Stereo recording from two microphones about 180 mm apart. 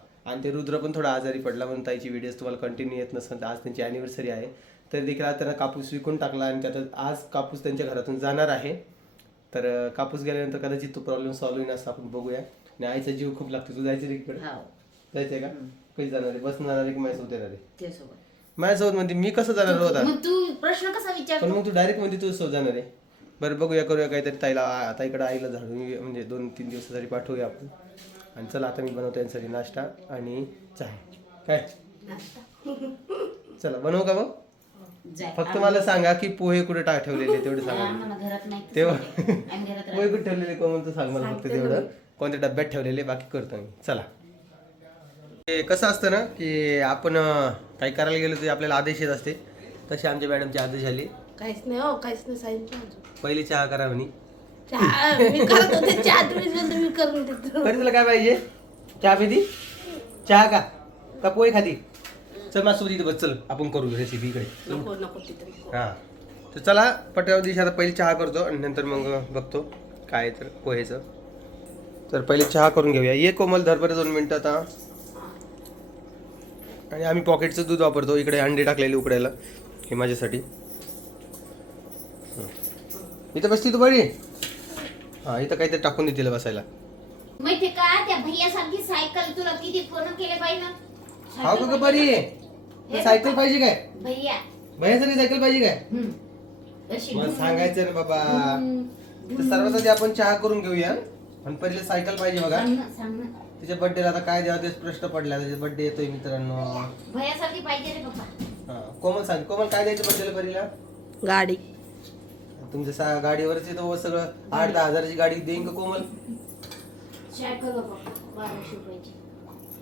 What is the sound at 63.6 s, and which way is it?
Speech, centre (ahead or behind).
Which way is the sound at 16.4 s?
25° right (ahead or behind).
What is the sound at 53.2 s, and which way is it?
Speech, 15° right (ahead or behind).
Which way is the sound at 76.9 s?
Centre (ahead or behind).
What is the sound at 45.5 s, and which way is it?
A man's voice, 5° left (ahead or behind).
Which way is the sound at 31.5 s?
30° right (ahead or behind).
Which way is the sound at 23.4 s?
5° left (ahead or behind).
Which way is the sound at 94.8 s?
50° right (ahead or behind).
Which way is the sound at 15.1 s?
25° right (ahead or behind).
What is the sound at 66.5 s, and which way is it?
Speech, 5° left (ahead or behind).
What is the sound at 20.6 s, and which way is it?
A woman's voice, 20° left (ahead or behind).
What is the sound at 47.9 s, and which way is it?
Speech, centre (ahead or behind).